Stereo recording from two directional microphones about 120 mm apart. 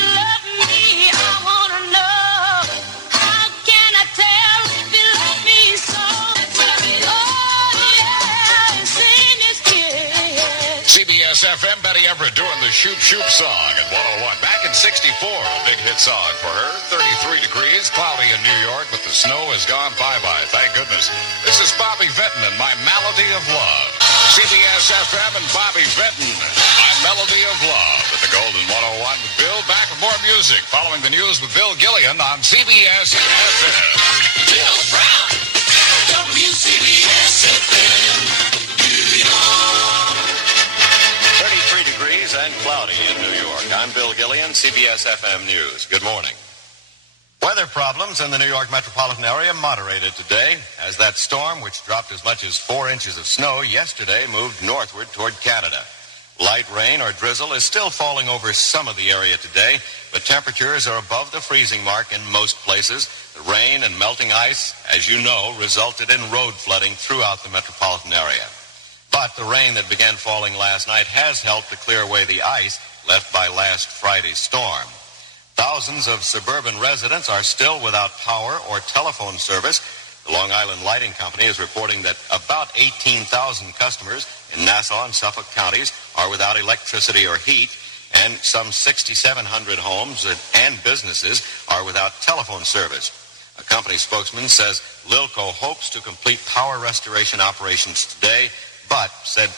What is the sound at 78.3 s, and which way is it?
A man's voice, 40° right (ahead or behind).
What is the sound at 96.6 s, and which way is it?
Speech, 30° right (ahead or behind).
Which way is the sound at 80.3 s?
40° right (ahead or behind).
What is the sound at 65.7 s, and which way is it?
A man's voice, 25° right (ahead or behind).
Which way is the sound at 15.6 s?
40° right (ahead or behind).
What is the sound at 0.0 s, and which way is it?
Music, 35° right (ahead or behind).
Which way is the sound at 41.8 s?
40° right (ahead or behind).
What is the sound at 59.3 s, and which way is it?
Speech, 30° right (ahead or behind).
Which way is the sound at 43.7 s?
40° right (ahead or behind).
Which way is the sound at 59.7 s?
40° right (ahead or behind).